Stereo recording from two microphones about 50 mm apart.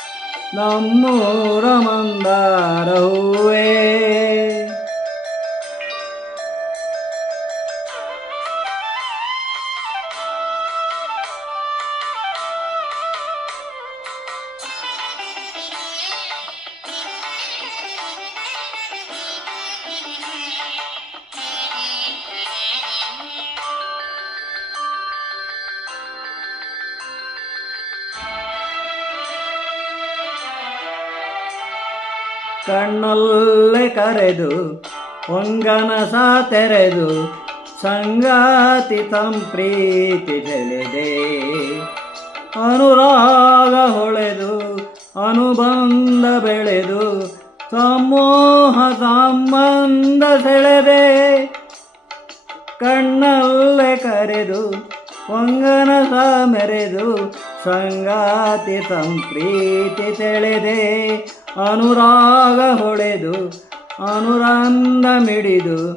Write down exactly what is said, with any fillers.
ನಮ್ಮೂರ ಮಂದಾರ ಹೂವೇ ಕಣ್ಣಲ್ಲೇ ಕರೆದು ಹೊಂಗನಸ ತೆರೆದು ಸಂಗಾತಿ ಸಂಪ್ರೀತಿ ಚೆಲ್ಲಿದೆ ಅನುರಾಗ ಹೊಳೆದು ಅನುಬಂಧ ಬೆಳೆದು ಸಮೂಹ ಸಂಬಂಧ ಸೆಳೆದೆ ಕಣ್ಣಲ್ಲೇ ಕರೆದು ಹೊಂಗನಸ ಮೆರೆದು ಸಂಗಾತಿ ಸಂಪ್ರೀತಿ ಸೆಳೆದೆ ಅನುರಾಗ ಹೊಳೆದು ಅನುರಂಧ ಮಿಡಿದು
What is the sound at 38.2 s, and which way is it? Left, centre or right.
Speech, left.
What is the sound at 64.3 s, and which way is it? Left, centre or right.
Music, left.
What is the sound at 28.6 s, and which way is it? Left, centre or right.
Music, centre.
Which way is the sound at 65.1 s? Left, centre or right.
Left.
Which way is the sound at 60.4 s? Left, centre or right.
Left.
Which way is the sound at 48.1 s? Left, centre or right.
Left.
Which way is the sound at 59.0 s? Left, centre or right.
Centre.